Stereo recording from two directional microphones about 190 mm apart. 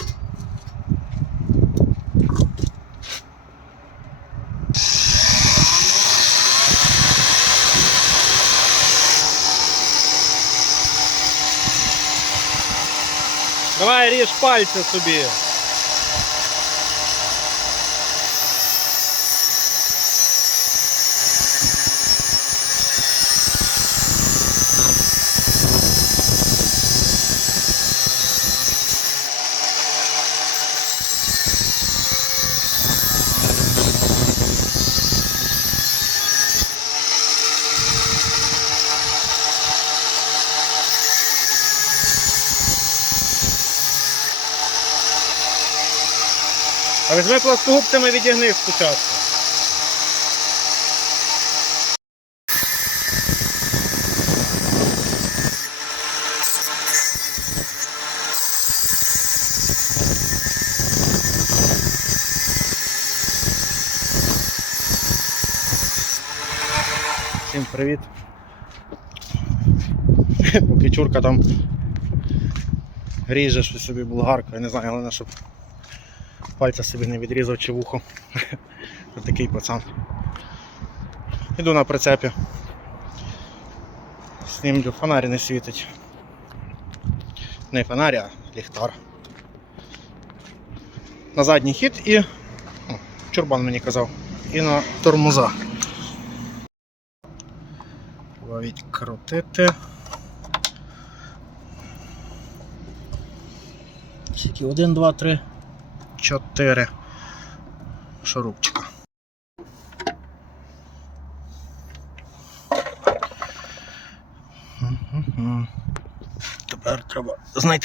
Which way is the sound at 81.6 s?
10° right (ahead or behind).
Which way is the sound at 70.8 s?
5° right (ahead or behind).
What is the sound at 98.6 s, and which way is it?
Speech, 25° right (ahead or behind).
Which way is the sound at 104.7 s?
40° right (ahead or behind).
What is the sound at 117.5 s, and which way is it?
Speech, 10° right (ahead or behind).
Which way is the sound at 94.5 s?
10° right (ahead or behind).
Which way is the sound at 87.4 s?
10° right (ahead or behind).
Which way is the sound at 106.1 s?
10° right (ahead or behind).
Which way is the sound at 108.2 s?
10° right (ahead or behind).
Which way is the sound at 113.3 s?
20° right (ahead or behind).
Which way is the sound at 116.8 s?
20° right (ahead or behind).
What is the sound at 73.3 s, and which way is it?
Speech, 5° right (ahead or behind).